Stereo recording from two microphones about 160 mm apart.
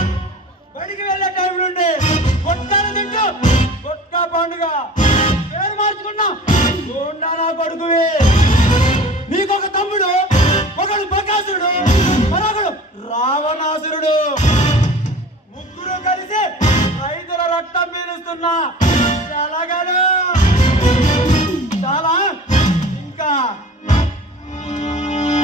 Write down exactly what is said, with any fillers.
బడికి వెళ్ళే టైం నుండి కొట్టాలు తింటూ కొట్టా పండుగ పేరు మార్చుకున్నా చూడా నా కొడుకువి. నీకొక తమ్ముడు, ఒకడు బకాసురుడు, మరొకడు రావణాసురుడు. ముగ్గురు కలిసి రైతుల రక్తం పీలుస్తున్నా చాలాగాను చాలా ఇంకా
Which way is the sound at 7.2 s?
55° left (ahead or behind).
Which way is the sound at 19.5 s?
55° left (ahead or behind).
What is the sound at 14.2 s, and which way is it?
Music, 50° left (ahead or behind).